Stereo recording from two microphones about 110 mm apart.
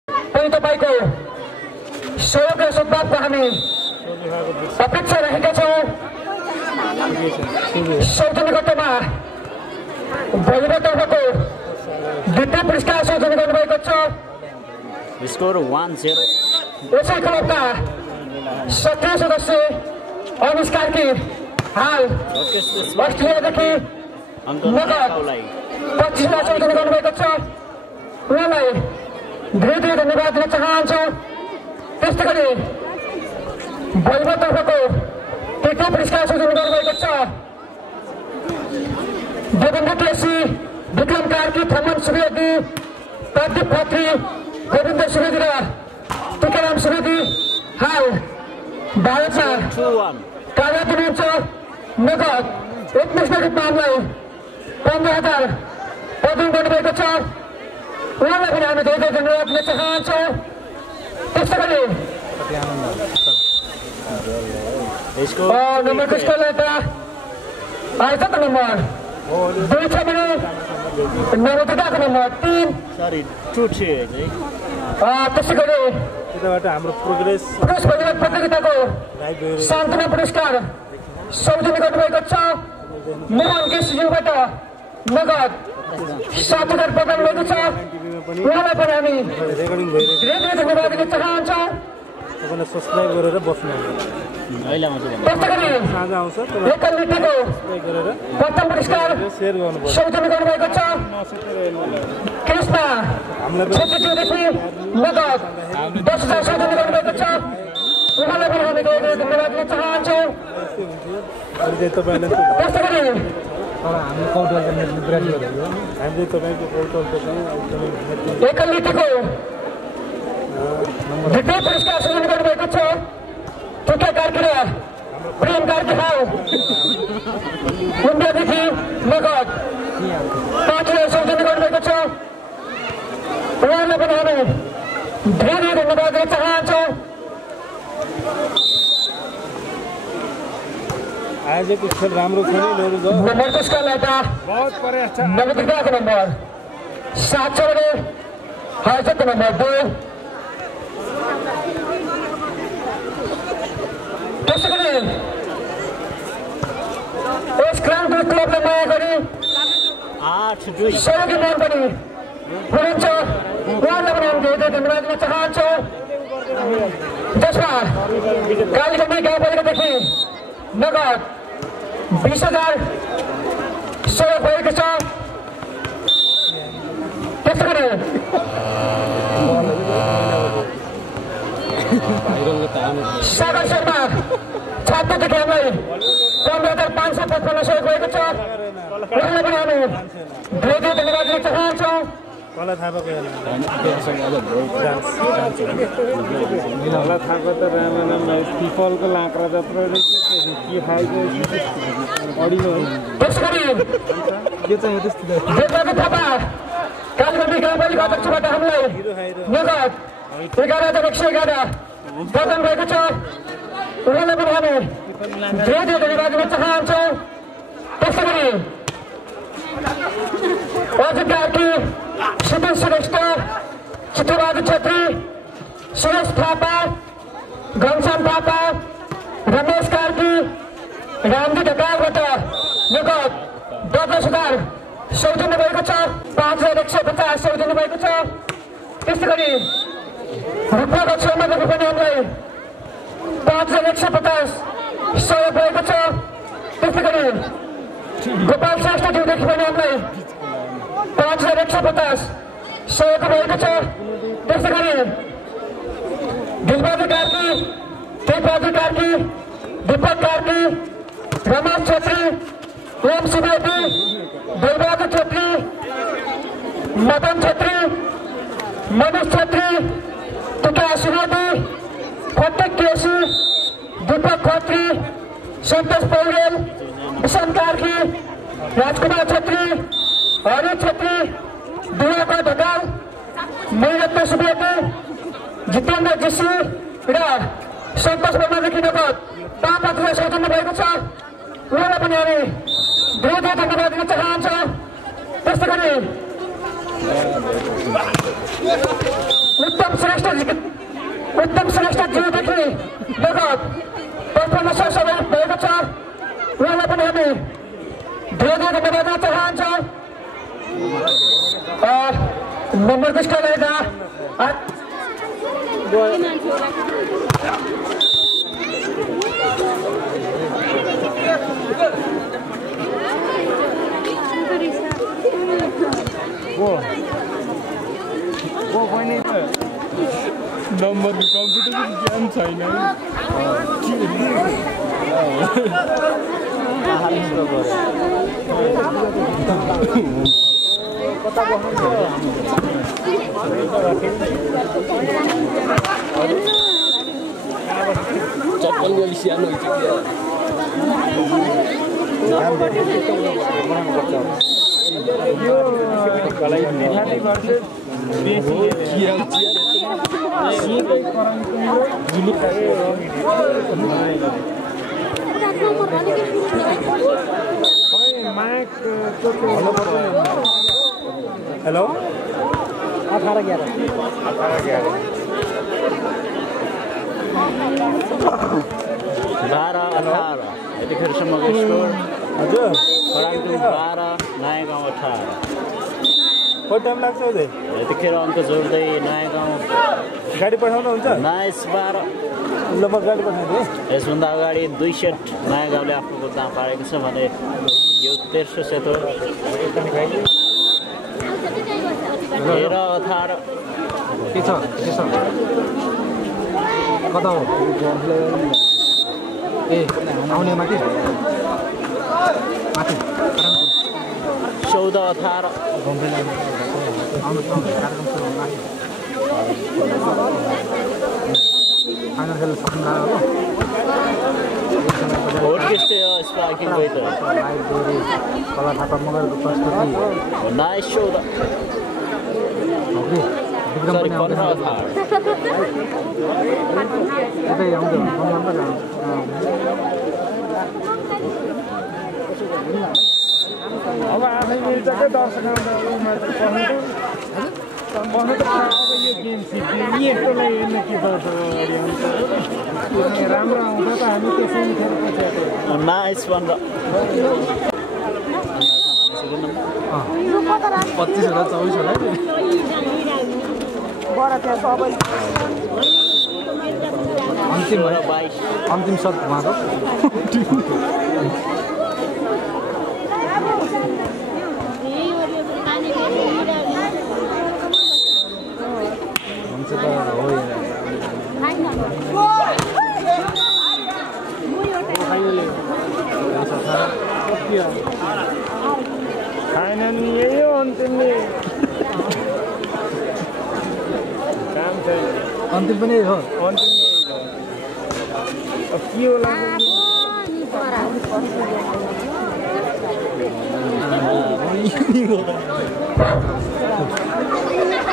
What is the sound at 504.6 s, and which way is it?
Speech, 55° right (ahead or behind).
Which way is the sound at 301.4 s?
15° left (ahead or behind).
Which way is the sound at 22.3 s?
45° left (ahead or behind).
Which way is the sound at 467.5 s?
50° left (ahead or behind).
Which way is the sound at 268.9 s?
15° left (ahead or behind).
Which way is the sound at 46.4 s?
15° left (ahead or behind).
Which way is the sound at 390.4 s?
30° left (ahead or behind).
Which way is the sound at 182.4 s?
15° left (ahead or behind).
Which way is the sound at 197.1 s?
55° left (ahead or behind).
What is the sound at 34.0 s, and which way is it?
A man's voice, 15° left (ahead or behind).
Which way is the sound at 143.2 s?
15° left (ahead or behind).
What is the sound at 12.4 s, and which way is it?
A man's voice, 15° left (ahead or behind).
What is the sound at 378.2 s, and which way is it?
A man's voice, 25° left (ahead or behind).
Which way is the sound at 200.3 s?
55° left (ahead or behind).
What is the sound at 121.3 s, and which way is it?
A man's voice, 15° left (ahead or behind).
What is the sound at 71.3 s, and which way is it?
A man's voice, 15° left (ahead or behind).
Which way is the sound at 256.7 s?
15° left (ahead or behind).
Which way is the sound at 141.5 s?
25° left (ahead or behind).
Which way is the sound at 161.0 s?
15° left (ahead or behind).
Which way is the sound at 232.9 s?
15° left (ahead or behind).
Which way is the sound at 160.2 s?
45° left (ahead or behind).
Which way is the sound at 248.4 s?
15° left (ahead or behind).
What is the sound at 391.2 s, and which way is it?
A man's voice, 45° left (ahead or behind).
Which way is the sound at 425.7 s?
50° left (ahead or behind).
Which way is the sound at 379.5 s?
45° left (ahead or behind).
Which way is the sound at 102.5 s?
15° left (ahead or behind).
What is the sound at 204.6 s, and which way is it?
Speech, 45° right (ahead or behind).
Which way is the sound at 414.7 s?
45° left (ahead or behind).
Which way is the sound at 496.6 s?
Centre (ahead or behind).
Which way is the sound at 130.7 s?
15° left (ahead or behind).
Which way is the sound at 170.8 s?
15° left (ahead or behind).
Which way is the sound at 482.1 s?
20° left (ahead or behind).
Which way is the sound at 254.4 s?
15° left (ahead or behind).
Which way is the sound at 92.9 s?
15° left (ahead or behind).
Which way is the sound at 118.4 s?
15° left (ahead or behind).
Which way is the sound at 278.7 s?
15° left (ahead or behind).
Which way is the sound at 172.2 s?
15° left (ahead or behind).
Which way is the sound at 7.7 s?
15° left (ahead or behind).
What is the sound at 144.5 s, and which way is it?
A man's voice, 55° left (ahead or behind).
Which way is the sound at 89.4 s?
25° left (ahead or behind).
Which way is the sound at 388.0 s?
45° left (ahead or behind).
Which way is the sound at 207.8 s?
15° left (ahead or behind).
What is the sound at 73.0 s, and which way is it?
Speech, 45° left (ahead or behind).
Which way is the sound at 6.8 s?
40° left (ahead or behind).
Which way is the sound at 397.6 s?
Centre (ahead or behind).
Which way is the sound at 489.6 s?
50° left (ahead or behind).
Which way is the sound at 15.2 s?
50° left (ahead or behind).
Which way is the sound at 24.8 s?
15° left (ahead or behind).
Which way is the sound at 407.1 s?
15° left (ahead or behind).